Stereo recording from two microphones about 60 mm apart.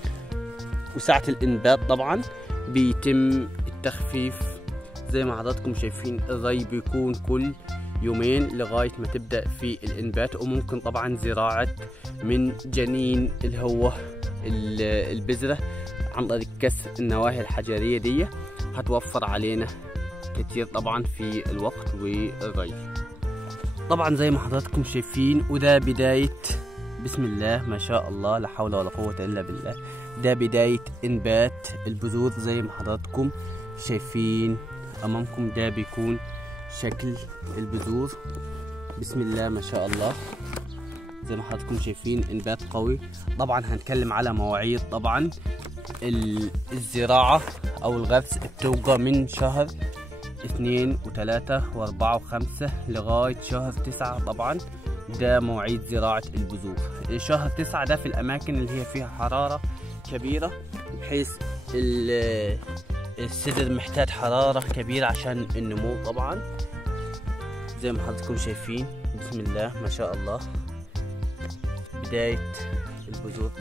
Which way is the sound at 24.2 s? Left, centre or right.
Right.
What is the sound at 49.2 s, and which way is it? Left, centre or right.
Speech, right.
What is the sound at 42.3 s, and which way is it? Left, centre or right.
Speech, right.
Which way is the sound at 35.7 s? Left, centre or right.
Centre.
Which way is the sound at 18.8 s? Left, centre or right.
Left.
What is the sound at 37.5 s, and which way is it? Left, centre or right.
Speech, right.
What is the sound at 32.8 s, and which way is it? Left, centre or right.
Music, right.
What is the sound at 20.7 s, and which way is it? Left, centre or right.
Speech, left.